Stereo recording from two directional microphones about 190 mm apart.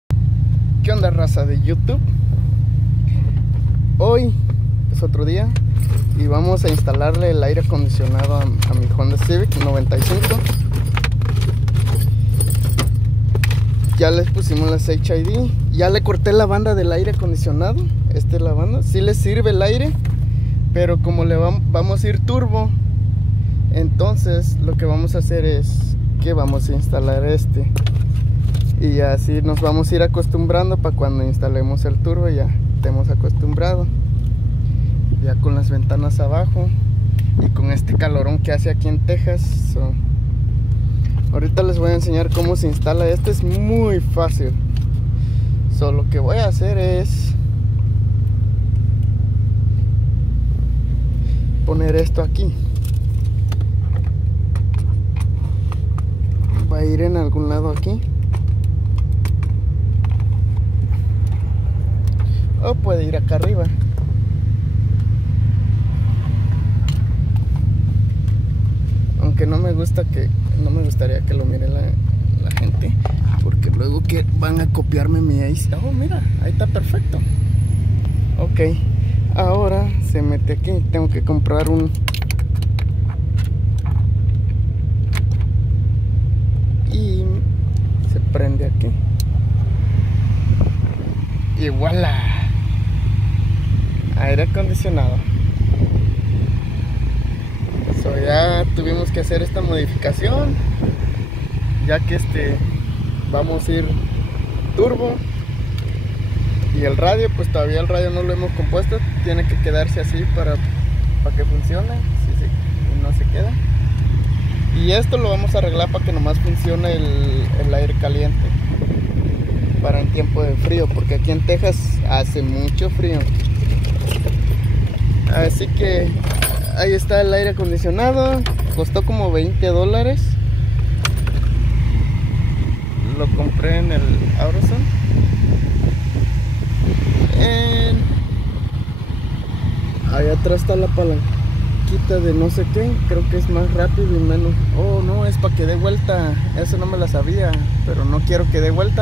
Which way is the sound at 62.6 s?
10° right (ahead or behind).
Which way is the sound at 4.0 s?
10° left (ahead or behind).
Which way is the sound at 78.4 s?
Centre (ahead or behind).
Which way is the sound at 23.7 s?
20° right (ahead or behind).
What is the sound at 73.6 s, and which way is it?
Speech, 50° right (ahead or behind).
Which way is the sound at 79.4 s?
10° left (ahead or behind).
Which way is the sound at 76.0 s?
35° right (ahead or behind).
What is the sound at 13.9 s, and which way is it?
Speech, centre (ahead or behind).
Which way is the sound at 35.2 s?
5° left (ahead or behind).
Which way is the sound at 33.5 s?
Centre (ahead or behind).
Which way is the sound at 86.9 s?
20° left (ahead or behind).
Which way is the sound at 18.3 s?
Centre (ahead or behind).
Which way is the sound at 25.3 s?
15° left (ahead or behind).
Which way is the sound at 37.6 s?
Centre (ahead or behind).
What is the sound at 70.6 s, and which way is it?
Speech, 35° right (ahead or behind).